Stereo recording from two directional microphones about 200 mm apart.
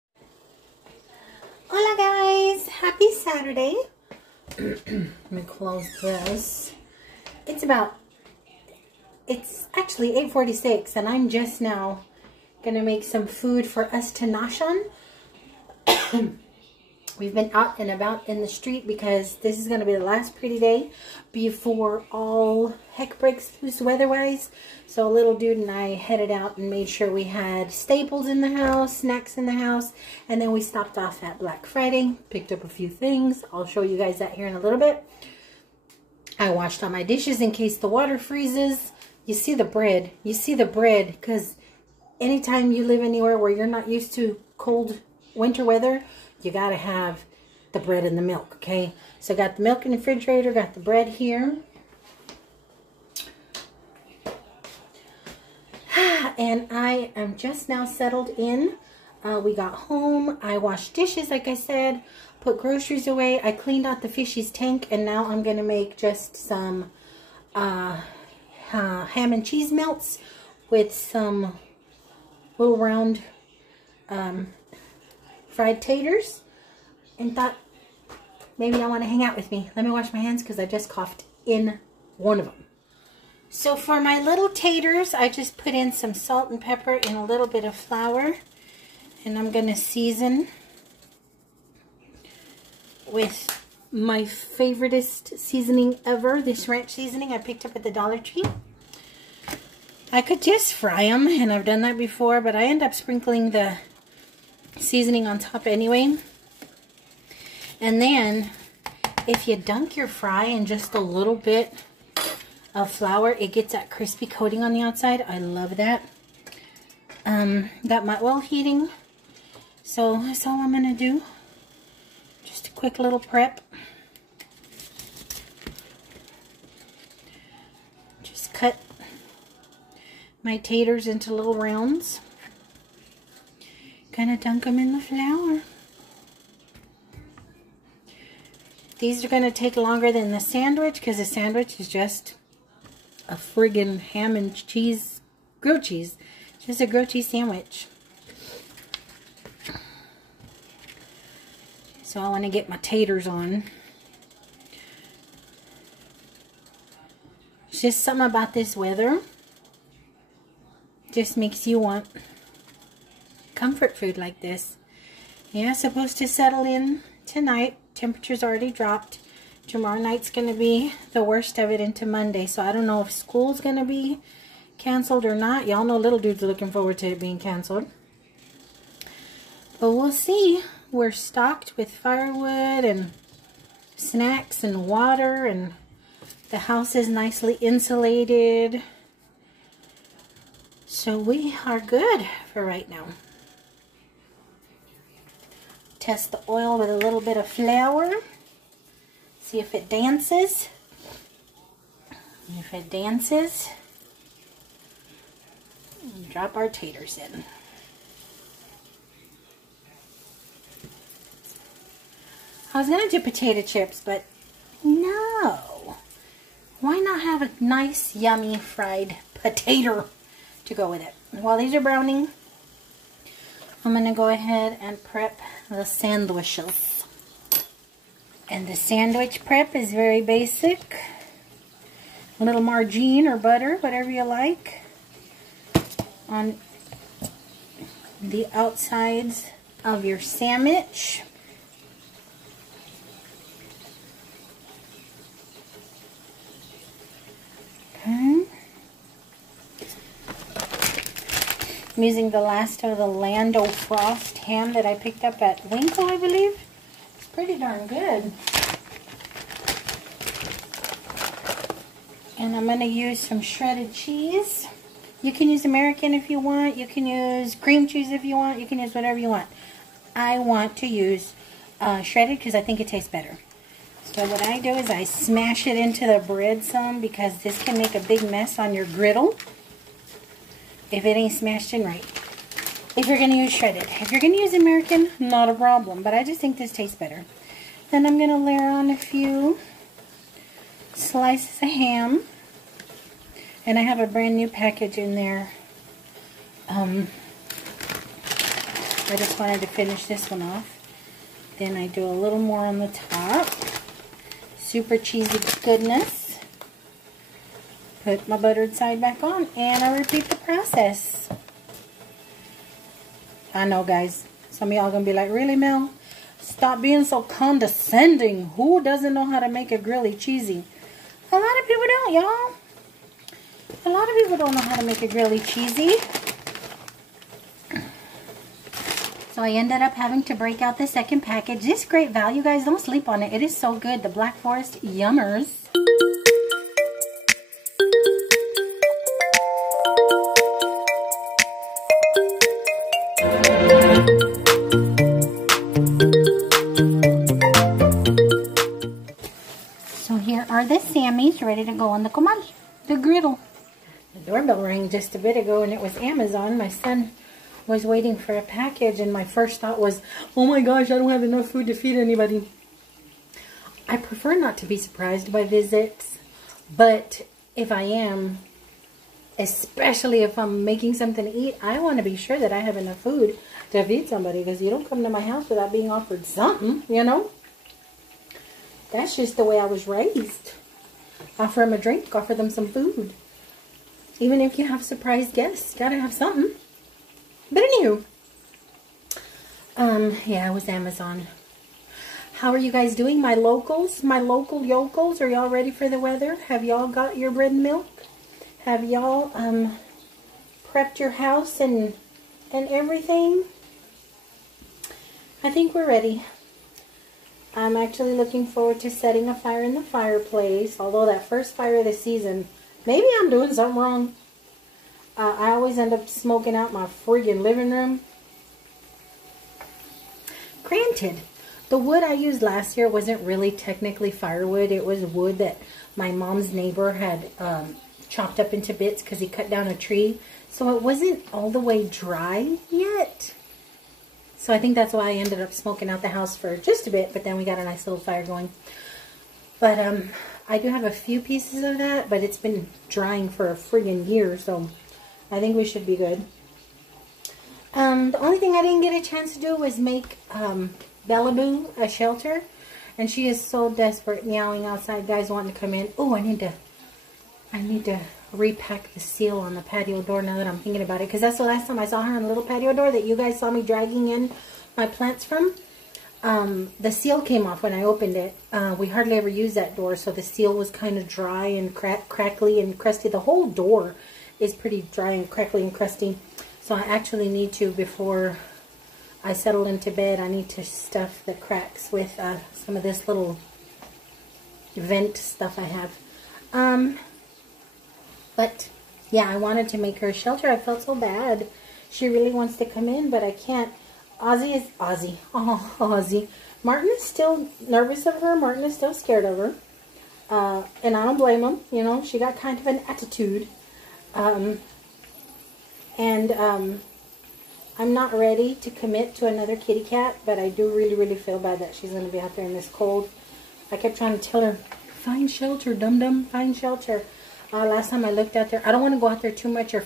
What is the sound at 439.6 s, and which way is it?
Speech, 15° left (ahead or behind).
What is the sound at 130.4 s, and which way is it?
Speech, 30° left (ahead or behind).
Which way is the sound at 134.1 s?
35° left (ahead or behind).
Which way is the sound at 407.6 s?
25° left (ahead or behind).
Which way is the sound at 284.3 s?
5° left (ahead or behind).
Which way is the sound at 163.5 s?
25° left (ahead or behind).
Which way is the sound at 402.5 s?
20° left (ahead or behind).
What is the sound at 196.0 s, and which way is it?
Speech, 15° right (ahead or behind).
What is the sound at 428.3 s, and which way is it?
Speech, 10° left (ahead or behind).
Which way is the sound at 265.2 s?
15° left (ahead or behind).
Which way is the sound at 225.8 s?
15° right (ahead or behind).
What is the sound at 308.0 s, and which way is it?
Speech, 5° left (ahead or behind).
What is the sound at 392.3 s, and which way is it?
Speech, 15° left (ahead or behind).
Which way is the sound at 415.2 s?
20° left (ahead or behind).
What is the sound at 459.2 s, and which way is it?
A woman's voice, 10° left (ahead or behind).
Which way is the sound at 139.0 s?
35° left (ahead or behind).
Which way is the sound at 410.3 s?
25° left (ahead or behind).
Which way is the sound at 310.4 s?
5° left (ahead or behind).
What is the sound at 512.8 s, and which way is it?
Speech, 25° left (ahead or behind).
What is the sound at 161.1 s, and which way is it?
Speech, 30° left (ahead or behind).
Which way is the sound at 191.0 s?
25° left (ahead or behind).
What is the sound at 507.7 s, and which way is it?
Speech, 20° left (ahead or behind).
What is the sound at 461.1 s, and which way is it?
A woman's voice, 15° left (ahead or behind).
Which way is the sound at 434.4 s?
10° left (ahead or behind).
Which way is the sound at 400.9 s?
25° left (ahead or behind).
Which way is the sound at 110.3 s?
25° left (ahead or behind).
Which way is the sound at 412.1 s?
25° left (ahead or behind).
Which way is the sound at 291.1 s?
15° left (ahead or behind).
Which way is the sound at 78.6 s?
10° left (ahead or behind).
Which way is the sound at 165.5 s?
30° left (ahead or behind).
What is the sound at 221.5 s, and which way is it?
Speech, 5° right (ahead or behind).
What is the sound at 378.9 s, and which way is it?
Speech, 20° left (ahead or behind).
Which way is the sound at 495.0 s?
15° left (ahead or behind).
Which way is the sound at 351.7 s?
15° left (ahead or behind).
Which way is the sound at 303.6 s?
15° left (ahead or behind).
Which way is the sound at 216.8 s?
5° right (ahead or behind).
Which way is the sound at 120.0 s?
30° left (ahead or behind).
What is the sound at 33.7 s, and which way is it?
Speech, 10° left (ahead or behind).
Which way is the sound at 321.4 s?
5° left (ahead or behind).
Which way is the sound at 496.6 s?
25° left (ahead or behind).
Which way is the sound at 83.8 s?
35° left (ahead or behind).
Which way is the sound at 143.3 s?
30° left (ahead or behind).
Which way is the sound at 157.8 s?
25° left (ahead or behind).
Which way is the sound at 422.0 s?
15° left (ahead or behind).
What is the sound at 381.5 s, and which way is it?
Speech, 10° left (ahead or behind).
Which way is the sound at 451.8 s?
15° left (ahead or behind).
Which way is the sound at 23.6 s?
15° left (ahead or behind).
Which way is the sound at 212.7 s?
5° right (ahead or behind).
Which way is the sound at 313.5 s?
15° left (ahead or behind).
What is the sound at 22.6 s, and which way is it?
Speech, 15° left (ahead or behind).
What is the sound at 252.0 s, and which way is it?
Speech, 5° left (ahead or behind).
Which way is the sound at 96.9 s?
30° left (ahead or behind).